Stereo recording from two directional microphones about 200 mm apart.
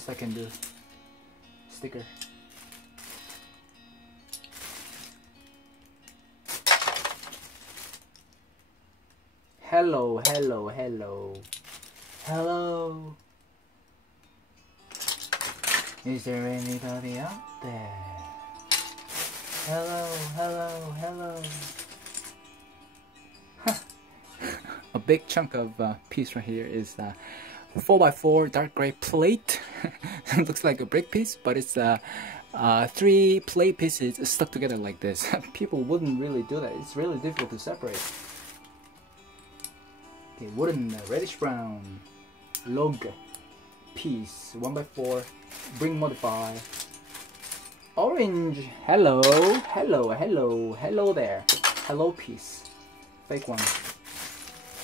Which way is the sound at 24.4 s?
50° right (ahead or behind).